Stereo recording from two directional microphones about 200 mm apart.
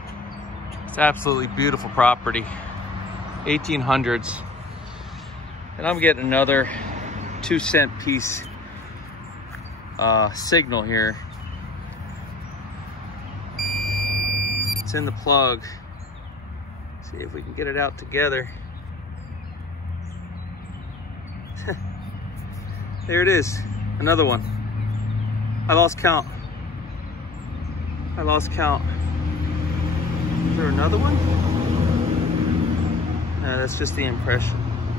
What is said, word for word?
It's absolutely beautiful property, eighteen hundreds. And I'm getting another two cent piece uh, signal here. It's in the plug. See if we can get it out together. There it is, another one. I lost count. I lost count. Is there another one? No, that's just the impression.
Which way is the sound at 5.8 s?
5° left (ahead or behind).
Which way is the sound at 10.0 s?
20° left (ahead or behind).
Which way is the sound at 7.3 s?
5° left (ahead or behind).